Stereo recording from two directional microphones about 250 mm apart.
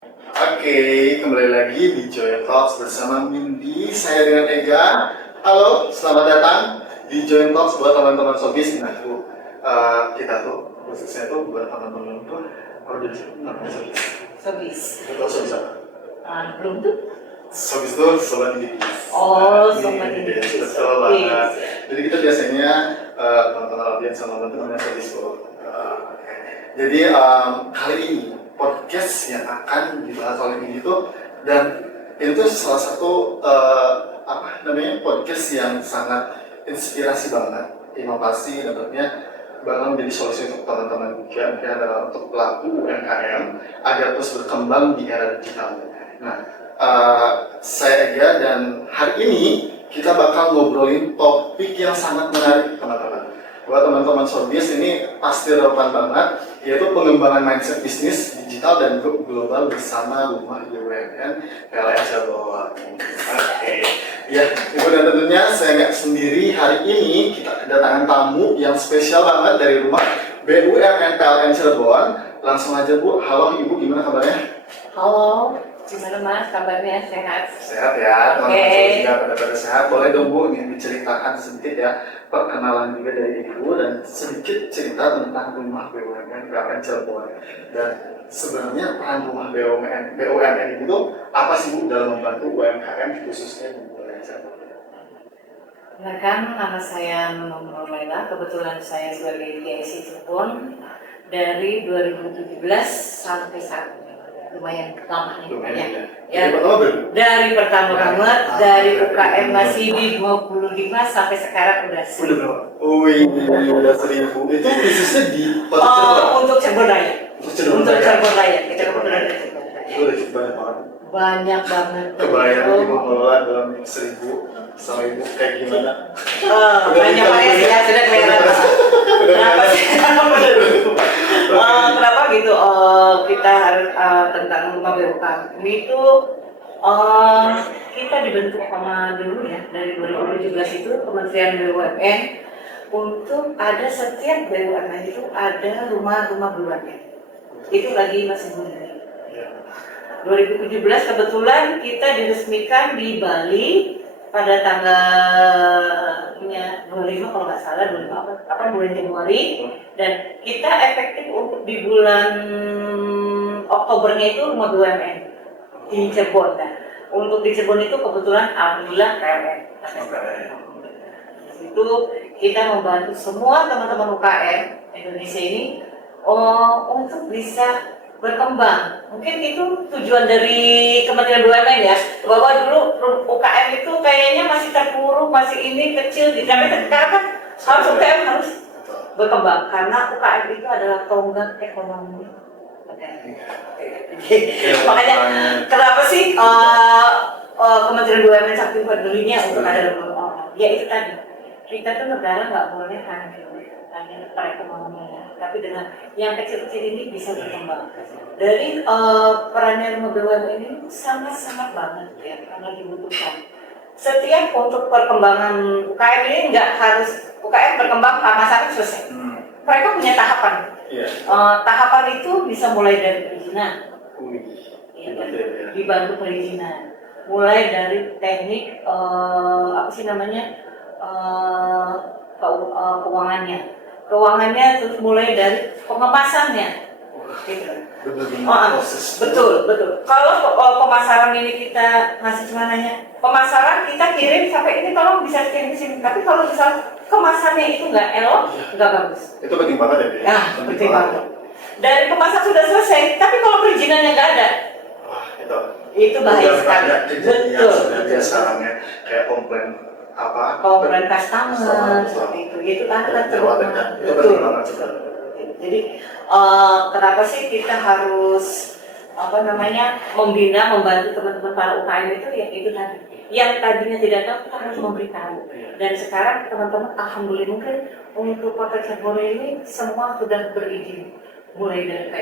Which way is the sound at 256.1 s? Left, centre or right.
Centre.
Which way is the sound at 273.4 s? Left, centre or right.
Centre.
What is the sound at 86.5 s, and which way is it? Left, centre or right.
Speech, centre.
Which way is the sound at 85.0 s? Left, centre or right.
Centre.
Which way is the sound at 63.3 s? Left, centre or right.
Centre.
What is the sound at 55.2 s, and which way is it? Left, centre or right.
Speech, centre.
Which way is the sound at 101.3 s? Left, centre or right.
Centre.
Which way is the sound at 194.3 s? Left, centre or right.
Centre.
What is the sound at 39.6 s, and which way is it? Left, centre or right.
A man's voice, centre.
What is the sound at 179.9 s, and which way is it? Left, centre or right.
A man's voice, centre.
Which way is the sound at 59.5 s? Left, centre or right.
Centre.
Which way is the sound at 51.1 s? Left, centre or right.
Left.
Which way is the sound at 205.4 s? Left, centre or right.
Centre.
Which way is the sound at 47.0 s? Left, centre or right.
Centre.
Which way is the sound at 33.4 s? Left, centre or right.
Centre.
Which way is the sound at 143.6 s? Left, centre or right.
Centre.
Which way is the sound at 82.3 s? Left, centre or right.
Centre.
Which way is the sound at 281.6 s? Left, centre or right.
Centre.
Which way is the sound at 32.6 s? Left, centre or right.
Left.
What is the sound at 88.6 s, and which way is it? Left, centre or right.
Speech, centre.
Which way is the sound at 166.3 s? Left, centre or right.
Centre.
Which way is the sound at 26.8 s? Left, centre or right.
Centre.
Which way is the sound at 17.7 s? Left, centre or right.
Centre.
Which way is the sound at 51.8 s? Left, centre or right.
Centre.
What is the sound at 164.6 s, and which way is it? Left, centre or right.
Speech, centre.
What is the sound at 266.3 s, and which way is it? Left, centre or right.
Speech, centre.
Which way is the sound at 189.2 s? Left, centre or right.
Centre.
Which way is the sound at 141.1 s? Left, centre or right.
Centre.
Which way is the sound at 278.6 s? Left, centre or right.
Centre.